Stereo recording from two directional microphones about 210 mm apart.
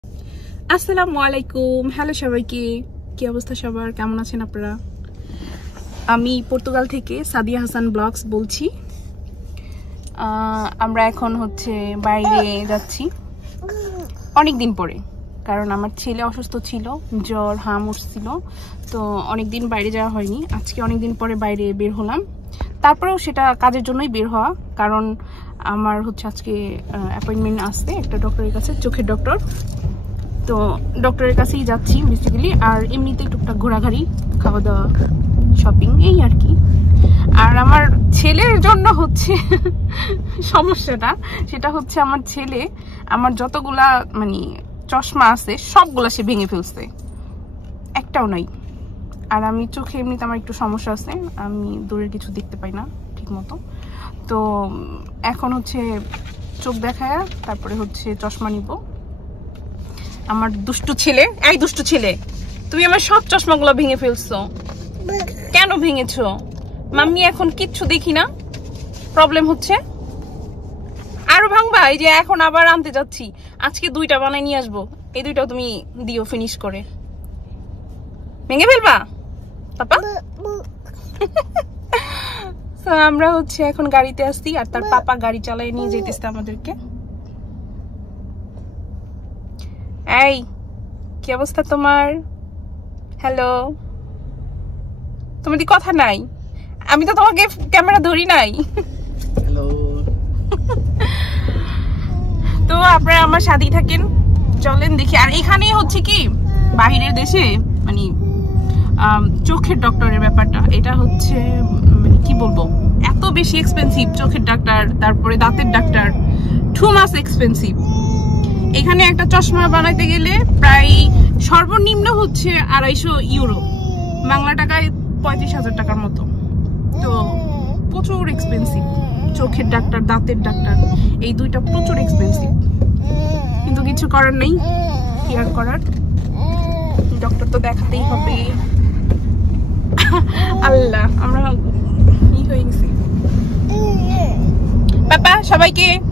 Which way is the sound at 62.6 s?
5° right (ahead or behind).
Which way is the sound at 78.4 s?
Centre (ahead or behind).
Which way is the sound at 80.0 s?
15° right (ahead or behind).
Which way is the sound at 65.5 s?
Centre (ahead or behind).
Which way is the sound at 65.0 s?
15° right (ahead or behind).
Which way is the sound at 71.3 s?
Centre (ahead or behind).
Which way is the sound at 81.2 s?
Centre (ahead or behind).